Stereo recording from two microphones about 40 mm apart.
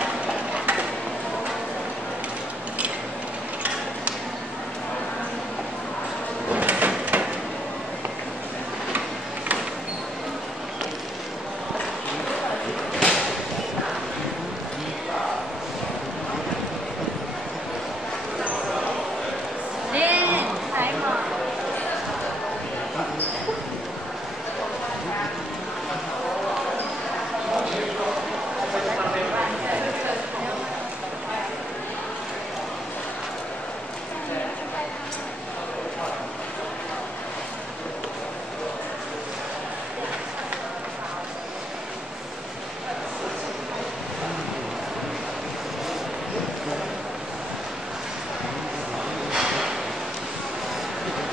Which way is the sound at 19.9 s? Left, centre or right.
Right.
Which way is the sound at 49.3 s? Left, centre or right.
Centre.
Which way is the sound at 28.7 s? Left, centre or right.
Centre.